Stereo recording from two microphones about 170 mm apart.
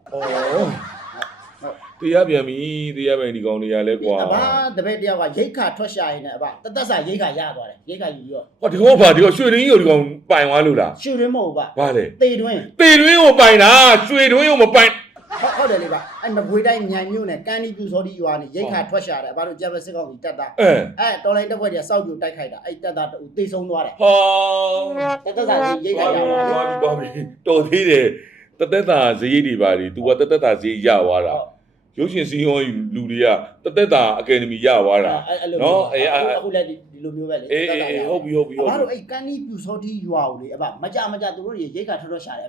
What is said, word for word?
တရားပြန်ပြီတရားပြန်ဒီကောင်တွေကလည်းကွာအဘတပည့်တယောက်ကရိတ်ခါထွက်ရှာရင်လည်းအဘတသက်စာရိတ်ခါရသွားတယ်ရိတ်ခါယူရောဟောဒီကောင်ဘာဒီကောင်ရွှေတွင်းကြီးကိုဒီကောင်ပိုင်သွားလို့လားရွှေတွင်းမဟုတ်ပါဘာလဲတေတွင်းတေတွင်းကိုပိုင်တာရွှေတွင်းကိုမပိုင်ဟုတ်တယ်လေဗျအဲ့မကွေးတိုင်းမြိုင်မြို့နယ်ကန်းဒီပြူစောဒီရွာနေရိတ်ခါထွက်ရှာတယ်အဘတို့ကြက်ပဲစစ်ကောင်ကြီးတက်တာအဲအဲတော်လိုင်းတက်ခွက်တွေကစောက်ပြူတိုက်ခိုက်တာအဲ့တက်တာတူတေဆုံးသွားတယ်ဟောတက်တာရိတ်ခါရသွားပြီသွားပြီတော်သေးတယ်တက်တာဈေးတွေပါလေ तू ကတက်တာဈေးရသွားတာရုပ်ရှင်စီးရောလူတွေကတသက်တာအကယ်ဒမီရသွားတာနော်အဲအခုလည်းဒီလိုမျိုးပဲလေအေးအေးဟုတ်ပြီဟုတ်ပြီဟုတ်ပြီဘာလို့အဲ့ကန်နီပြူစောတိရွာကိုလေအဘမကြမကြသူတို့တွေရိတ်ခါထော်ထော်ရှာတယ်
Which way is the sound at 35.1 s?
55° left (ahead or behind).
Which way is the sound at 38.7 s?
60° left (ahead or behind).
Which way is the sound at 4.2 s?
65° left (ahead or behind).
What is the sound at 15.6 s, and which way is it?
Speech, 65° left (ahead or behind).